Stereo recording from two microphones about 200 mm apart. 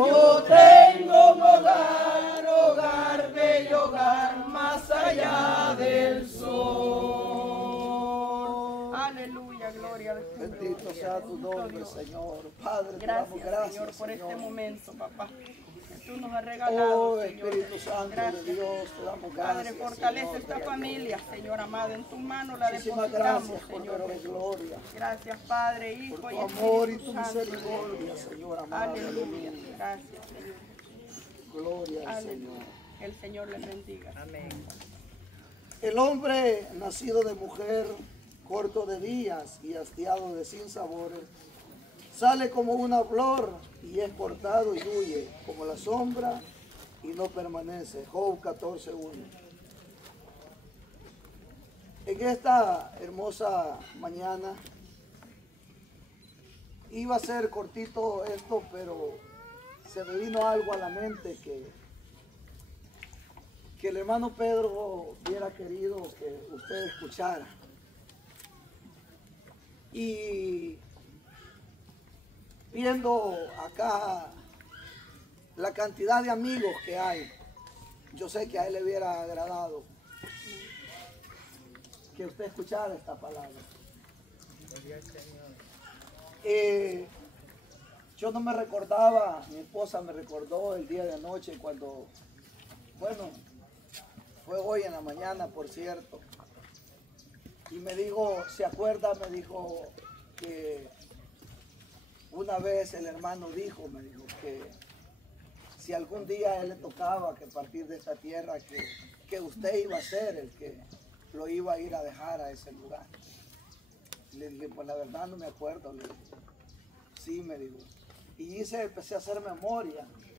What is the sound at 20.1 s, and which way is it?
Speech, 5° right (ahead or behind).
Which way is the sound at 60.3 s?
5° left (ahead or behind).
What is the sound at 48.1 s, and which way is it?
Speech, centre (ahead or behind).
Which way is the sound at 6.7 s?
5° right (ahead or behind).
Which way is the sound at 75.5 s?
Centre (ahead or behind).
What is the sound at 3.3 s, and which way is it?
Chant, 5° right (ahead or behind).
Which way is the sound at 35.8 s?
Centre (ahead or behind).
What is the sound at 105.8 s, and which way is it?
Speech, 5° left (ahead or behind).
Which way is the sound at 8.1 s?
5° right (ahead or behind).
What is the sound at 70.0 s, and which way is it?
A man's voice, 5° left (ahead or behind).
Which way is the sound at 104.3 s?
45° right (ahead or behind).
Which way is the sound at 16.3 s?
5° right (ahead or behind).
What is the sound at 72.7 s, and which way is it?
A man's voice, 5° left (ahead or behind).